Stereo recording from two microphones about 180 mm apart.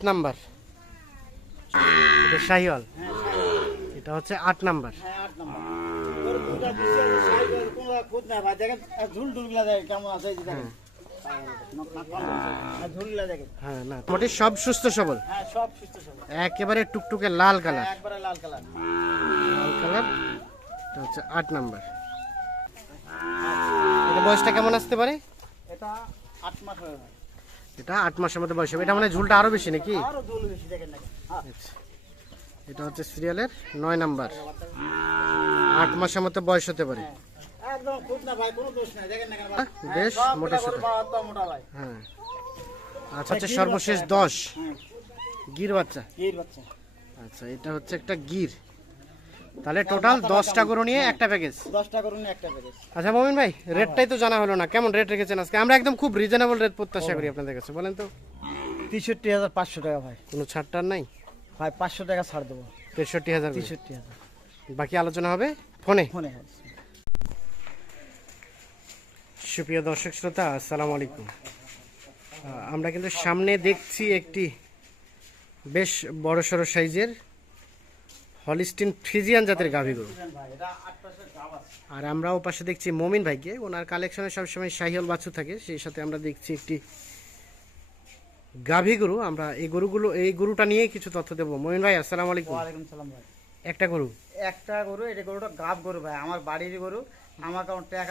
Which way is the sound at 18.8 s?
60° left (ahead or behind).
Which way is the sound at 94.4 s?
5° right (ahead or behind).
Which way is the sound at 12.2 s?
20° left (ahead or behind).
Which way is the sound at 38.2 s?
25° left (ahead or behind).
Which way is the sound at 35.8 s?
Centre (ahead or behind).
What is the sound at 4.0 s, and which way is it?
Speech, 5° right (ahead or behind).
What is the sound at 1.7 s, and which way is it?
Livestock, 75° left (ahead or behind).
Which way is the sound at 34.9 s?
35° right (ahead or behind).